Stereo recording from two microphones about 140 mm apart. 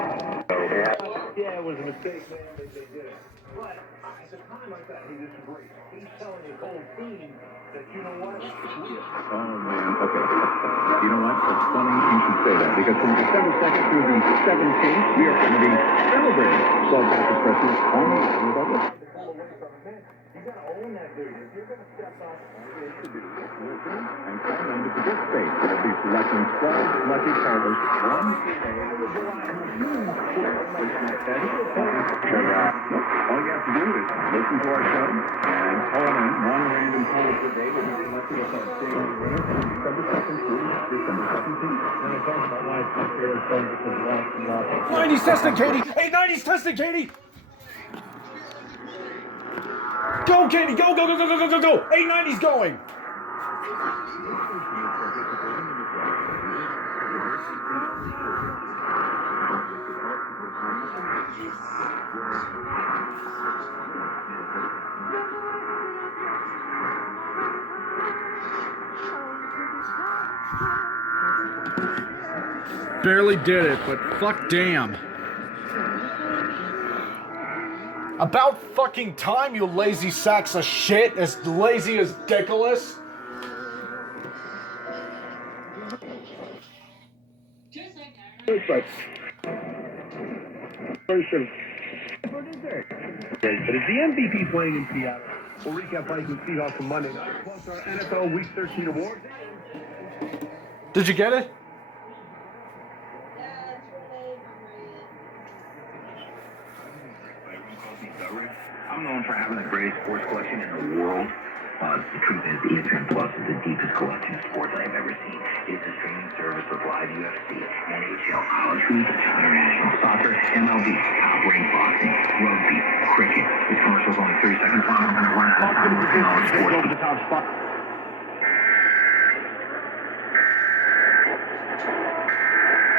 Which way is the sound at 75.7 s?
30° left (ahead or behind).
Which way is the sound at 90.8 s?
90° left.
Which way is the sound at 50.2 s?
90° left.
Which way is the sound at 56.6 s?
15° left (ahead or behind).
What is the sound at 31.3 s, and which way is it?
Speech, centre (ahead or behind).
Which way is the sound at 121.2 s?
55° left (ahead or behind).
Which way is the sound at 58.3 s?
30° left (ahead or behind).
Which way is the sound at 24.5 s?
25° left (ahead or behind).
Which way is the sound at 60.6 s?
30° left (ahead or behind).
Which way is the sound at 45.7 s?
40° left (ahead or behind).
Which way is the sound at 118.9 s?
35° left (ahead or behind).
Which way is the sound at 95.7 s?
20° left (ahead or behind).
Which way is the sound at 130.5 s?
20° left (ahead or behind).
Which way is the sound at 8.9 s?
25° left (ahead or behind).